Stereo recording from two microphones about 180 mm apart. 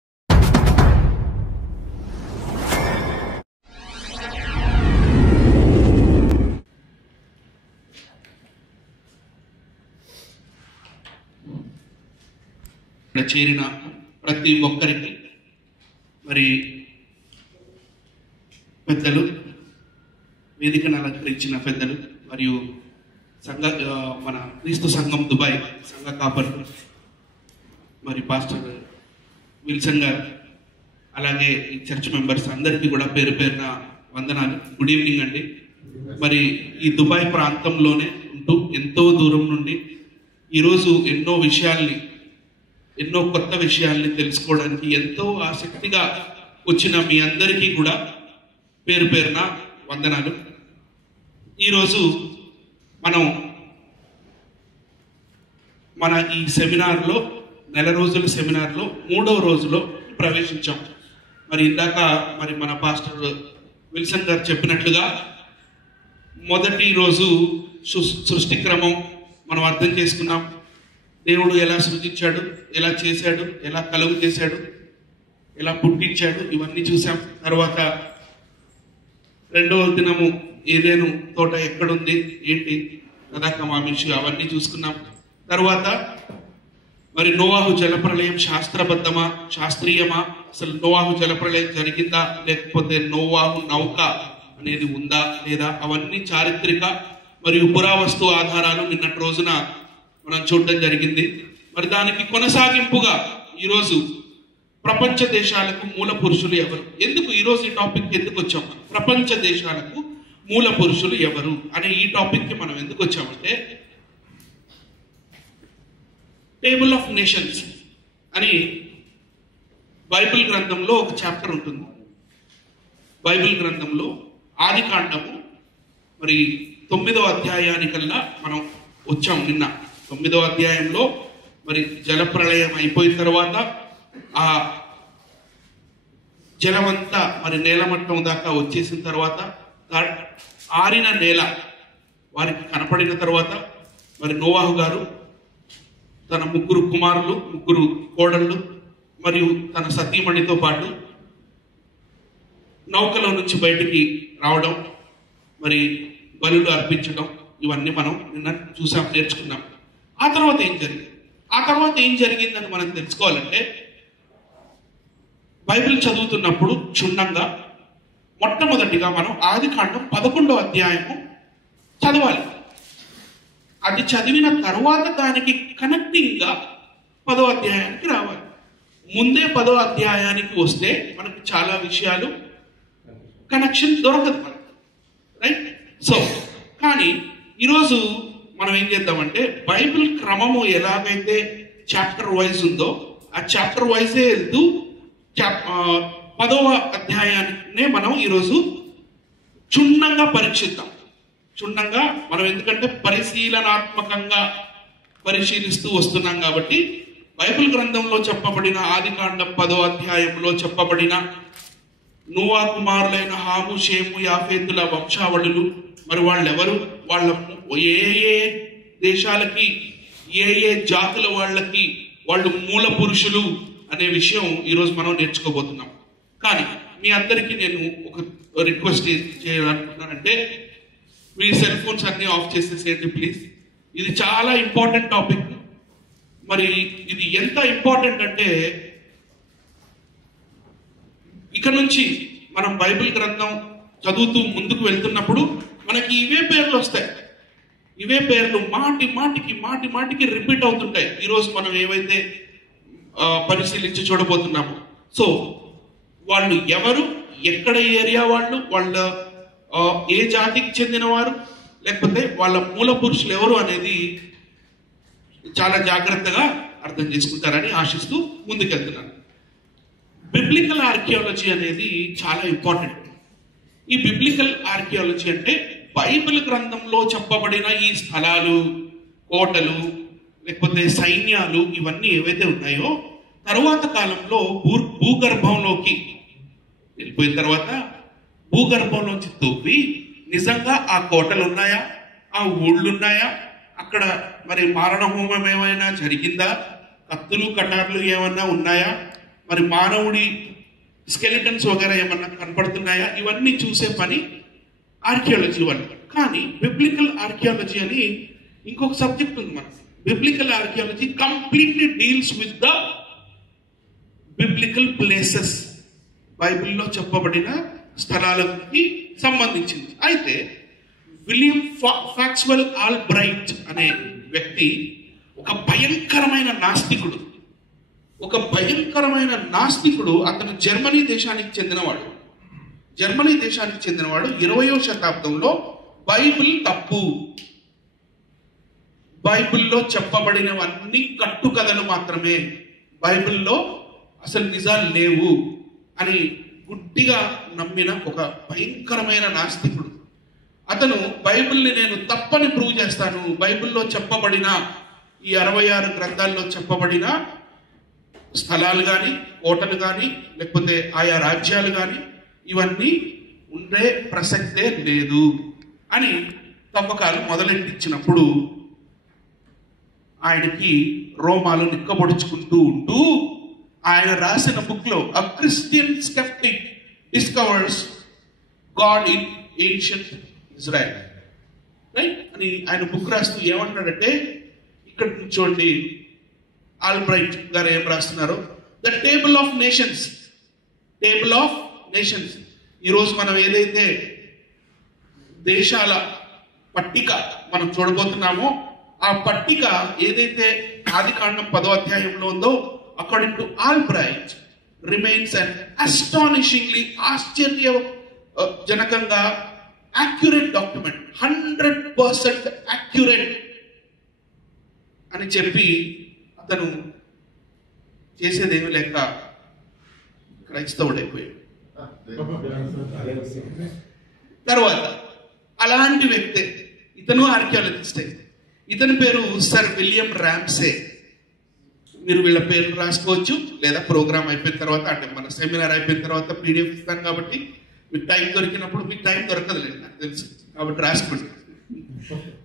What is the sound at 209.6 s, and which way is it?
A man's voice, 35° left (ahead or behind).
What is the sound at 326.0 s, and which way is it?
A man's voice, 50° left (ahead or behind).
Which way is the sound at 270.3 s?
35° left (ahead or behind).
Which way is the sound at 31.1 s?
40° left (ahead or behind).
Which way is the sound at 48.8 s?
40° left (ahead or behind).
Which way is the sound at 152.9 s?
35° left (ahead or behind).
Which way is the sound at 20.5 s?
45° left (ahead or behind).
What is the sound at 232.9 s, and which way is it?
A man's voice, 35° left (ahead or behind).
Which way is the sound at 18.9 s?
45° left (ahead or behind).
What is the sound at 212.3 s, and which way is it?
A man's voice, 35° left (ahead or behind).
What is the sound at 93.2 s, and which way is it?
A man's voice, 35° left (ahead or behind).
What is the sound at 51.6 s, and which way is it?
A man's voice, 40° left (ahead or behind).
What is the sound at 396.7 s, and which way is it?
A man's voice, 25° left (ahead or behind).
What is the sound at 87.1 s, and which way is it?
A man's voice, 35° left (ahead or behind).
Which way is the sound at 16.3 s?
45° left (ahead or behind).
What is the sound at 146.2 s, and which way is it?
A man's voice, 35° left (ahead or behind).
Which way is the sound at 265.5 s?
35° left (ahead or behind).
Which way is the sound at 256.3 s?
35° left (ahead or behind).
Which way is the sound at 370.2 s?
25° left (ahead or behind).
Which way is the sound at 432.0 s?
25° left (ahead or behind).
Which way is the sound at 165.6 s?
35° left (ahead or behind).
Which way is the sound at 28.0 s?
40° left (ahead or behind).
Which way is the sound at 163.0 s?
35° left (ahead or behind).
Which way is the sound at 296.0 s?
45° left (ahead or behind).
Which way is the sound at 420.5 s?
25° left (ahead or behind).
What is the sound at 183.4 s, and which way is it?
A man's voice, 35° left (ahead or behind).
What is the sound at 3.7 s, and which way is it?
Music, centre (ahead or behind).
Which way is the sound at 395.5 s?
25° left (ahead or behind).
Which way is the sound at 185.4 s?
35° left (ahead or behind).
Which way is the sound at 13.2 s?
30° left (ahead or behind).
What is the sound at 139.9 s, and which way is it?
A man's voice, 35° left (ahead or behind).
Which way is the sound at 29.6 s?
40° left (ahead or behind).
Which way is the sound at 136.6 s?
35° left (ahead or behind).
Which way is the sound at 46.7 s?
35° left (ahead or behind).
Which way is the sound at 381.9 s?
25° left (ahead or behind).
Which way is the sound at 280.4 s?
40° left (ahead or behind).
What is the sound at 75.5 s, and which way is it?
A man's voice, 45° left (ahead or behind).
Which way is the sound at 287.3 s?
40° left (ahead or behind).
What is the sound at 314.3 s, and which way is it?
A man's voice, 50° left (ahead or behind).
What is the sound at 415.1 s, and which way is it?
A man's voice, 25° left (ahead or behind).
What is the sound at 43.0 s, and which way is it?
A man's voice, 35° left (ahead or behind).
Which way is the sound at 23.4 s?
35° left (ahead or behind).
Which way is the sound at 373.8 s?
25° left (ahead or behind).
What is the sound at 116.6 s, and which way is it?
A man's voice, 35° left (ahead or behind).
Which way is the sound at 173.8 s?
35° left (ahead or behind).